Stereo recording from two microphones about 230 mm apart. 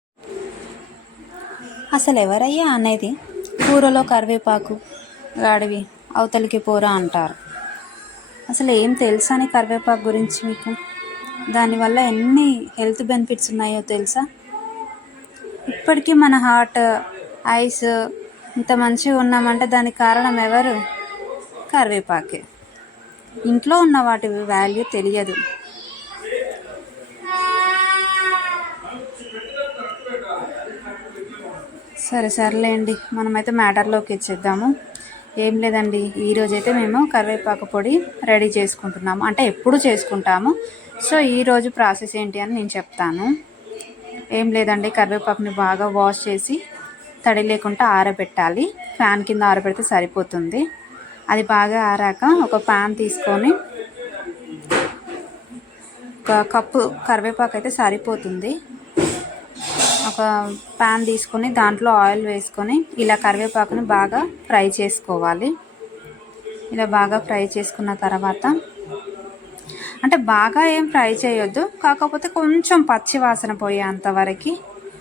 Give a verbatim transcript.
అసలు ఎవరయ్యా అనేది కూరలో కరివేపాకు గాడివి అవతలికి పోరా అంటారు. అసలు ఏం తెలుసా అని కరివేపాకు గురించి మీకు? దానివల్ల ఎన్ని హెల్త్ బెనిఫిట్స్ ఉన్నాయో తెలుసా? ఇప్పటికీ మన హార్ట్, ఐస్ ఇంత మంచిగా ఉన్నామంటే దానికి కారణం ఎవరు? కరివేపాకే. ఇంట్లో ఉన్న వాటి వాల్యూ తెలియదు. సరే సర్లేండి, మనమైతే మ్యాటర్లోకి ఇచ్చేద్దాము. ఏం లేదండి, ఈరోజైతే మేము కరివేపాకు పొడి రెడీ చేసుకుంటున్నాము. అంటే ఎప్పుడు చేసుకుంటాము. సో ఈరోజు ప్రాసెస్ ఏంటి అని నేను చెప్తాను. ఏం లేదండి, కరివేపాకుని బాగా వాష్ చేసి తడి లేకుండా ఆరబెట్టాలి. ఫ్యాన్ కింద ఆరబెడితే సరిపోతుంది. అది బాగా ఆరాక ఒక ప్యాన్ తీసుకొని ఒక కప్పు కరివేపాకు అయితే సరిపోతుంది. ఒక ప్యాన్ తీసుకొని దాంట్లో ఆయిల్ వేసుకొని ఇలా కరివేపాకుని బాగా ఫ్రై చేసుకోవాలి. ఇలా బాగా ఫ్రై చేసుకున్న తర్వాత, అంటే బాగా ఏం ఫ్రై చేయొద్దు, కాకపోతే కొంచెం పచ్చి వాసన పోయే అంతవరకు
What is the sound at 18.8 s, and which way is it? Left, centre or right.
A woman's voice, centre.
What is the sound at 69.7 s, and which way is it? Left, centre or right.
Speech, centre.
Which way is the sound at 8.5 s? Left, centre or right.
Centre.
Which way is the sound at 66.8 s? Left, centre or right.
Centre.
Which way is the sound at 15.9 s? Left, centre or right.
Centre.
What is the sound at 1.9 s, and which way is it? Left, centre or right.
Speech, left.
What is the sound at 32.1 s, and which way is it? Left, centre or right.
A woman's voice, centre.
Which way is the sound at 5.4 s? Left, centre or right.
Centre.